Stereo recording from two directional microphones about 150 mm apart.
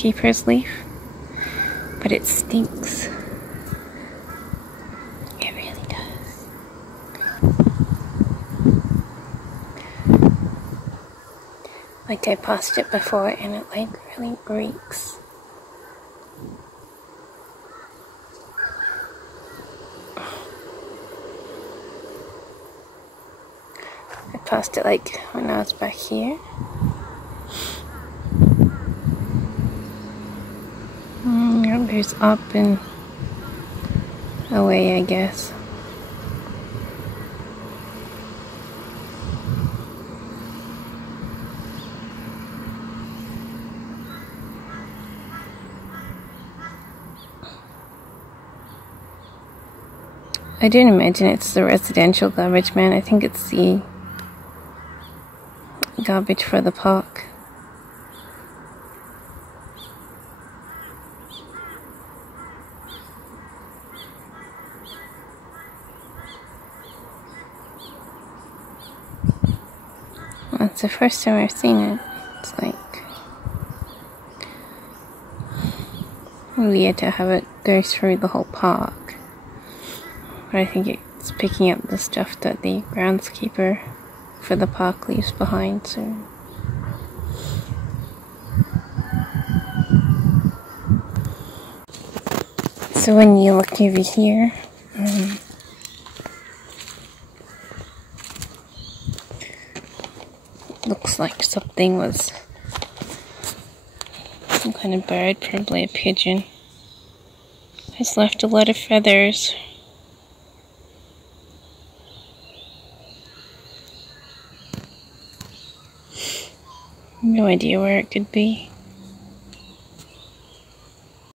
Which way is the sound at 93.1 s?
25° left (ahead or behind).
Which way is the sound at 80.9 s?
10° left (ahead or behind).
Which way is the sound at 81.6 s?
15° left (ahead or behind).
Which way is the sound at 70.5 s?
20° left (ahead or behind).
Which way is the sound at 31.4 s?
15° left (ahead or behind).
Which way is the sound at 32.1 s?
15° left (ahead or behind).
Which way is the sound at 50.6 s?
20° left (ahead or behind).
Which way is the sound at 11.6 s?
20° left (ahead or behind).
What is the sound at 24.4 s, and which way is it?
Speech, 15° left (ahead or behind).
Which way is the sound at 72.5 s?
15° left (ahead or behind).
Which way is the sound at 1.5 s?
5° left (ahead or behind).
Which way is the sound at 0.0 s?
10° left (ahead or behind).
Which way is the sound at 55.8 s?
20° left (ahead or behind).